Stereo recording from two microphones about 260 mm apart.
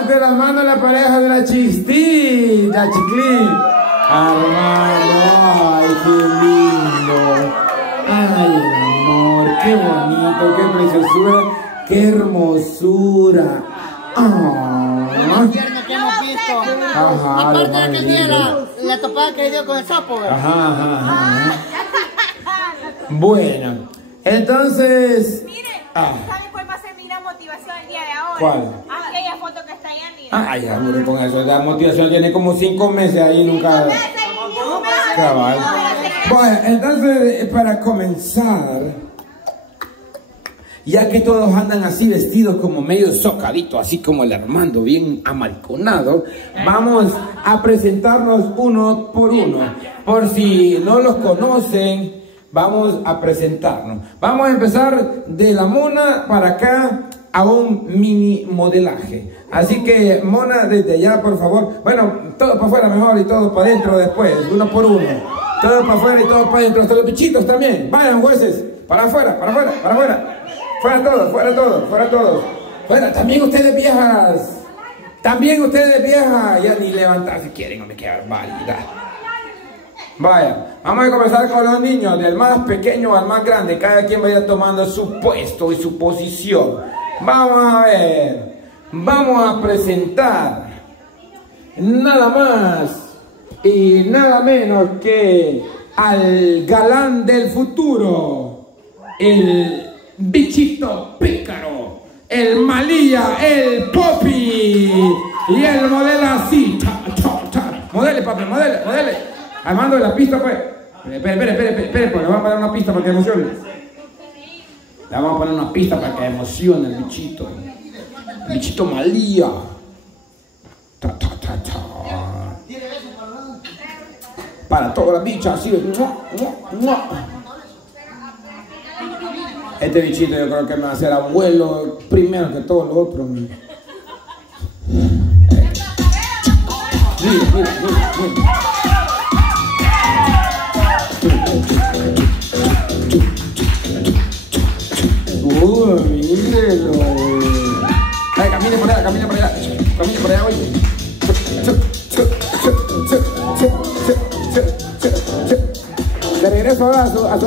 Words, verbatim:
De las manos la pareja de la chistita, Chiclín. Armando, ay, qué lindo. Ay, amor, qué bonito, qué preciosura, qué hermosura. Ah. El tierno que hemos visto. Ajá, aparte de que tiene la, la topada que dio con el sapo, ¿verdad? Ajá, ajá, ajá. Bueno, entonces. Mire, ah. ¿sabe cuál va a ser mi gran motivación el día de ahora? ¿Cuál? Aquella foto que está allá, mira. Ay, amor, con eso. La motivación tiene como cinco meses ahí, cinco nunca. Meses, cabal. Bueno, entonces, para comenzar, ya que todos andan así vestidos como medio socaditos, así como el Armando, bien amalconado, vamos a presentarnos uno por uno. Por si no los conocen, vamos a presentarnos. Vamos a empezar de la mona para acá a un mini modelaje. Así que, mona, desde allá, por favor. Bueno, todo para afuera mejor y todo para adentro después, uno por uno. Todo para afuera y todo para adentro, hasta los bichitos también. Vayan, jueces, para afuera, para afuera, para afuera. Fuera todos, fuera todos, fuera todos. Fuera, también ustedes viejas. También ustedes viejas. Ya ni levantarse quieren, no me queda válida. Vaya, vamos a comenzar con los niños, del más pequeño al más grande. Cada quien vaya tomando su puesto y su posición. Vamos a ver. Vamos a presentar nada más y nada menos que al galán del futuro, el bichito pícaro, el malilla, el Popi, y él modela así. Modele, papi, modele, modele. Armando de la pista, pues. Espere, espere, espere, espere, pues le vamos a dar una pista para que emocione. Le vamos a poner una pista para que emocione el bichito. El bichito malilla. Ta, ta, ta, ta. Para todas las bichas, así. Este bichito yo creo que me va a hacer abuelo primero que todos los otros. Mira, mira, mira, mira. Uy, mírelo. Ay, camine por allá, camine por allá. Camine por allá, oye. De regreso a su, a su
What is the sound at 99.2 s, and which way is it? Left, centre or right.
Speech, centre.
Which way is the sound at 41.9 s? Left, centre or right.
Centre.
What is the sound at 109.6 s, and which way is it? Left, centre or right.
Speech, centre.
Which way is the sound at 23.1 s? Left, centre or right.
Centre.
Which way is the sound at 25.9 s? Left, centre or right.
Centre.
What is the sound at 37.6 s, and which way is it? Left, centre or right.
A man's voice, centre.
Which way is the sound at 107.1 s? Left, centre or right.
Centre.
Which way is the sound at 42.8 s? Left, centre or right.
Centre.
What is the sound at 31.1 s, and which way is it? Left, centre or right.
A man's voice, left.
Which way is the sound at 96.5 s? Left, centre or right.
Centre.